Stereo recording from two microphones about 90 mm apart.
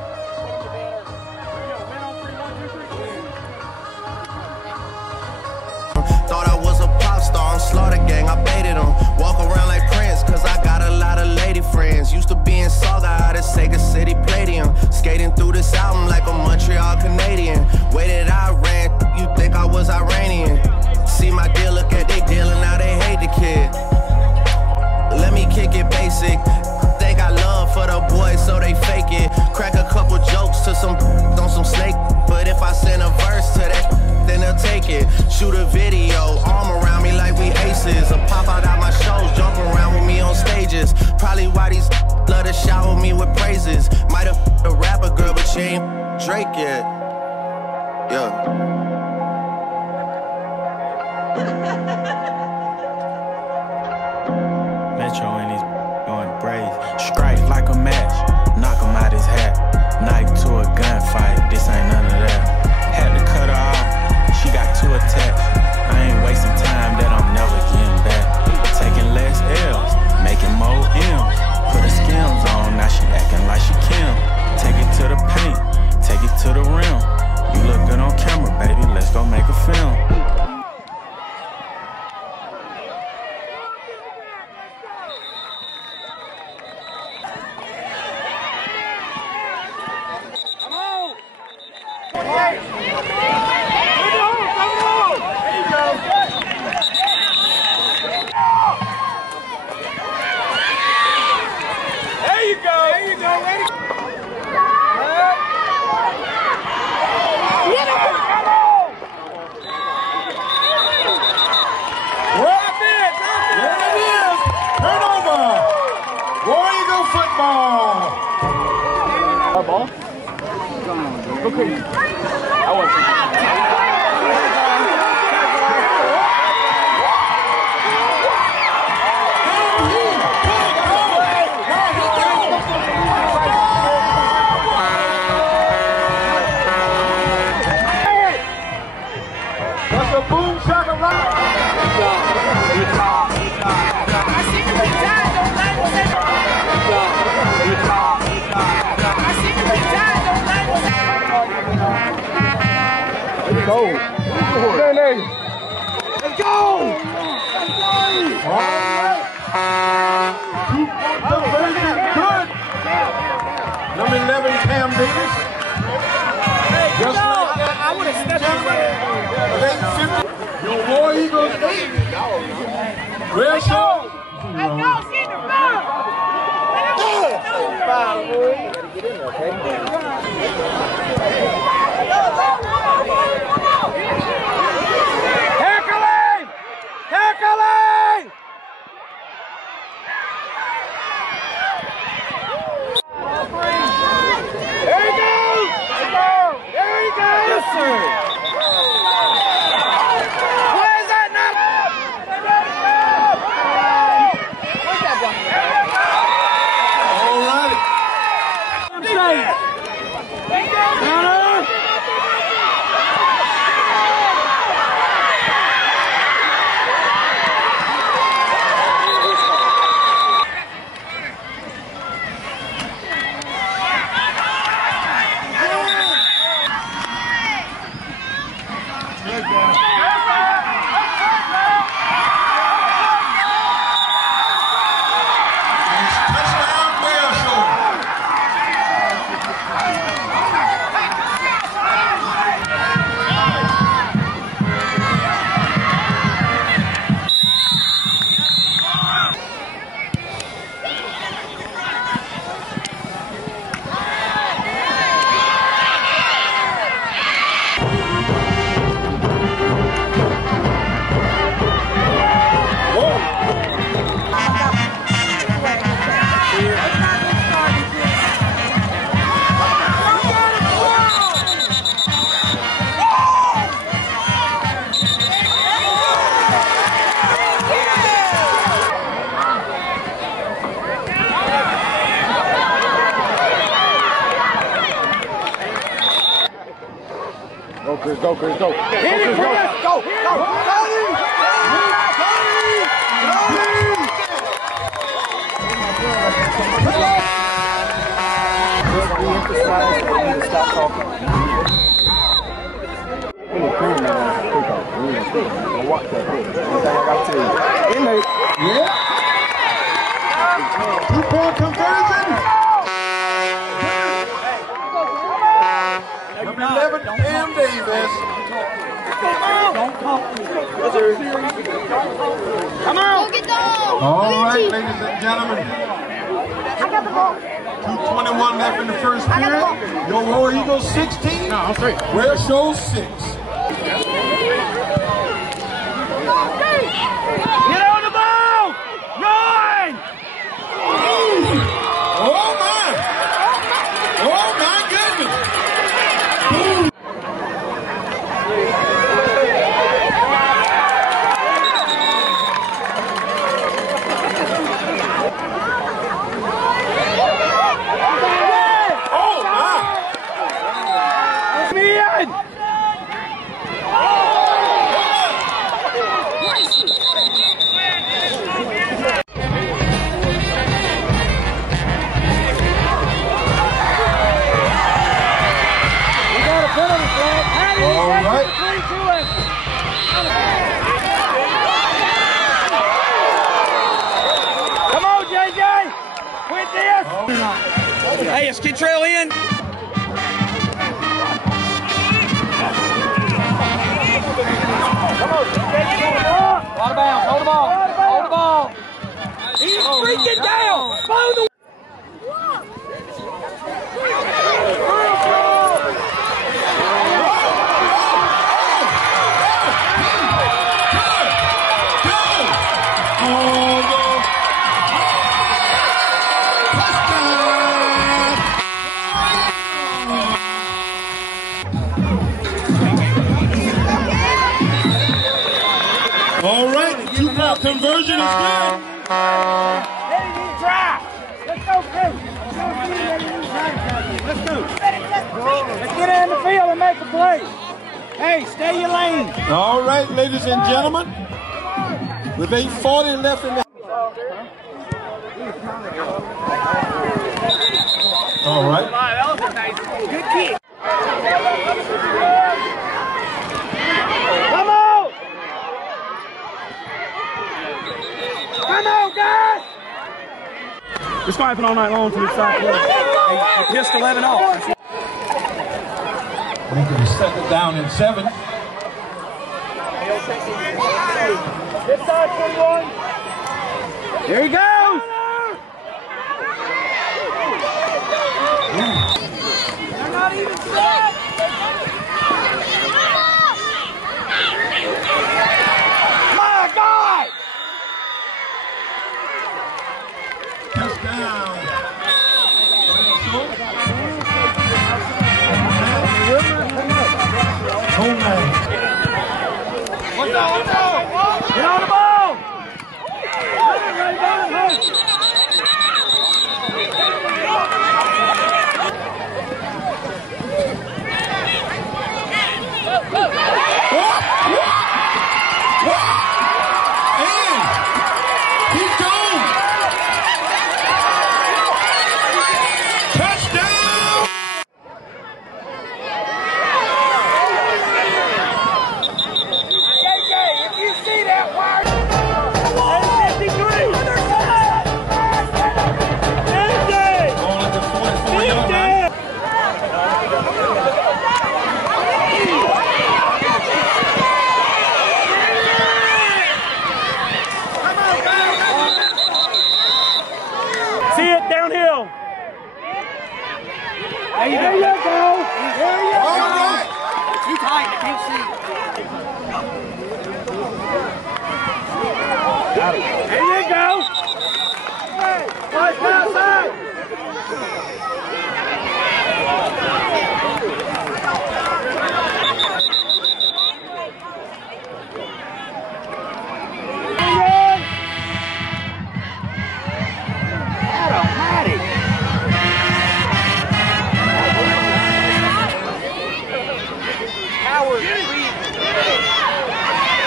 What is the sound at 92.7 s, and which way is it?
Boat, 20° left (ahead or behind).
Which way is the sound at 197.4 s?
20° right (ahead or behind).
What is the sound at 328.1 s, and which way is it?
Speech, 5° right (ahead or behind).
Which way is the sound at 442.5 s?
20° right (ahead or behind).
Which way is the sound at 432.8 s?
15° right (ahead or behind).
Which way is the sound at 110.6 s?
25° left (ahead or behind).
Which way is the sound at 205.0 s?
20° right (ahead or behind).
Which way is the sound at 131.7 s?
15° left (ahead or behind).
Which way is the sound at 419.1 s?
20° right (ahead or behind).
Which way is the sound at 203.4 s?
10° right (ahead or behind).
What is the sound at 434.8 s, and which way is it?
Speech, 15° right (ahead or behind).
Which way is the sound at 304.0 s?
Centre (ahead or behind).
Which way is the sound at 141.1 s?
15° right (ahead or behind).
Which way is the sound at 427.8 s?
15° right (ahead or behind).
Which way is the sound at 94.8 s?
15° left (ahead or behind).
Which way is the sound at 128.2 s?
15° left (ahead or behind).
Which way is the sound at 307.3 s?
10° left (ahead or behind).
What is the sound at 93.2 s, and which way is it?
Run, 20° left (ahead or behind).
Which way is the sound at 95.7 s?
15° left (ahead or behind).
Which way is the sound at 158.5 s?
10° left (ahead or behind).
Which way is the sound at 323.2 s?
15° left (ahead or behind).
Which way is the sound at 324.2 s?
15° left (ahead or behind).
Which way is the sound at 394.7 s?
15° left (ahead or behind).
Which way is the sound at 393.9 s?
30° left (ahead or behind).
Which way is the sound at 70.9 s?
Centre (ahead or behind).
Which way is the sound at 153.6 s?
5° right (ahead or behind).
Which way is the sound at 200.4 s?
25° right (ahead or behind).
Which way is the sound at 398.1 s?
5° right (ahead or behind).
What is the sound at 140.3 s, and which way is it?
Music, centre (ahead or behind).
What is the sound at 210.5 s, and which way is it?
Run, 25° left (ahead or behind).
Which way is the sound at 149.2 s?
15° right (ahead or behind).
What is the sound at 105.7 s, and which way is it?
Run, centre (ahead or behind).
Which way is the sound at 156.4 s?
5° left (ahead or behind).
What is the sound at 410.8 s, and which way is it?
Music, 20° right (ahead or behind).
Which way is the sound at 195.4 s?
20° right (ahead or behind).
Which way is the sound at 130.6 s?
20° left (ahead or behind).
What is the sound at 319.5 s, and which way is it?
Run, 30° right (ahead or behind).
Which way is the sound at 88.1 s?
20° left (ahead or behind).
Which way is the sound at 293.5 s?
20° left (ahead or behind).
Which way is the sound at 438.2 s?
15° right (ahead or behind).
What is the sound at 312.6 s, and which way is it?
Music, centre (ahead or behind).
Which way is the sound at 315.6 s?
5° right (ahead or behind).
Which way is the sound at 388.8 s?
Centre (ahead or behind).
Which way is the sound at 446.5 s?
15° right (ahead or behind).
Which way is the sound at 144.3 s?
15° right (ahead or behind).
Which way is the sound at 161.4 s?
25° right (ahead or behind).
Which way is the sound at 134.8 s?
15° left (ahead or behind).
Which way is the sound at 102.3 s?
25° left (ahead or behind).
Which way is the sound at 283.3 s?
15° left (ahead or behind).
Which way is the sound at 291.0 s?
20° left (ahead or behind).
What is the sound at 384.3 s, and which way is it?
Basketball bounce, 15° right (ahead or behind).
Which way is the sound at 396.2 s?
20° right (ahead or behind).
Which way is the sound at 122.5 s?
20° right (ahead or behind).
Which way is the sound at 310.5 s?
5° left (ahead or behind).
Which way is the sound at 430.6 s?
10° left (ahead or behind).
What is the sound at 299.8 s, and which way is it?
Run, 15° left (ahead or behind).